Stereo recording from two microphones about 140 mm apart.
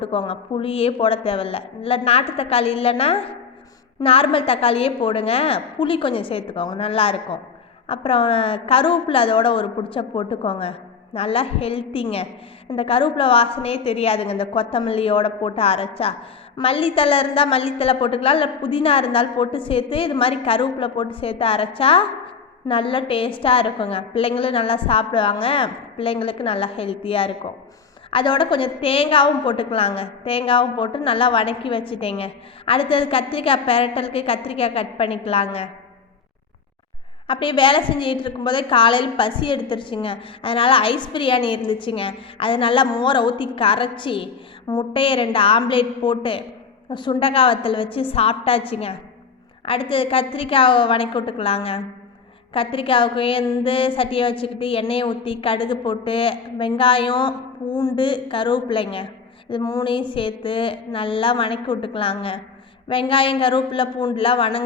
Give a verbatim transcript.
போட்டுக்கோங்க. புளியே போட தேவையில்ல. இல்லை நாட்டு தக்காளி இல்லைன்னா நார்மல் தக்காளியே போடுங்க, புளி கொஞ்சம் சேர்த்துக்கோங்க, நல்லாயிருக்கும். அப்புறம் கருவேப்பிலை அதோட ஒரு பிடிச்ச போட்டுக்கோங்க, நல்லா ஹெல்த்திங்க. இந்த கருவேப்பிலை வாசனையே தெரியாதுங்க இந்த கொத்தமல்லியோடு போட்டு அரைச்சா. மல்லித்தலை இருந்தால் மல்லித்தலை போட்டுக்கலாம், இல்லை புதினா இருந்தாலும் போட்டு சேர்த்து இது மாதிரி கருவேப்பிலை போட்டு சேர்த்து அரைச்சா நல்லா டேஸ்ட்டாக இருக்குங்க. பிள்ளைங்களும் நல்லா சாப்பிடுவாங்க, பிள்ளைங்களுக்கு நல்லா ஹெல்த்தியாக இருக்கும். அதோட கொஞ்சம் தேங்காயும் போட்டுக்கலாங்க. தேங்காயும் போட்டு நல்லா வதக்கி வச்சுட்டேங்க. அடுத்தது கத்திரிக்காய் பெரட்டலுக்கு கத்திரிக்காய் கட் பண்ணிக்கலாங்க. அப்படியே வேலை செஞ்சுக்கிட்டு இருக்கும்போதே காலையில் பசி எடுத்துருச்சுங்க. அதனால் ஐஸ் பிரியாணி இருந்துச்சுங்க. அதை நல்லா மோரை ஊற்றி கரைச்சி முட்டையை ரெண்டு ஆம்லேட் போட்டு சுண்டக்காய் வத்தல் வச்சு சாப்பிட்டாச்சுங்க. அடுத்தது கத்திரிக்காயை வதக்கி விட்டுக்கலாங்க. கத்திரிக்காவுக்கு வந்து சட்டியை வச்சுக்கிட்டு எண்ணெயை ஊற்றி கடுகு போட்டு வெங்காயம் பூண்டு கருவேப்பிலைங்க இது மூணையும் சேர்த்து நல்லா வதக்கி விட்டுக்கலாங்க. வெங்காயம் கருவேப்பிலை பூண்டுலாம் வணங்க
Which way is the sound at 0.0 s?
40° left (ahead or behind).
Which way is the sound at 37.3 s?
35° left (ahead or behind).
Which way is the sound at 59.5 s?
25° left (ahead or behind).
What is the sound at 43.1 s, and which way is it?
A woman's voice, 35° left (ahead or behind).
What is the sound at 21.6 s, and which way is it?
A woman's voice, 40° left (ahead or behind).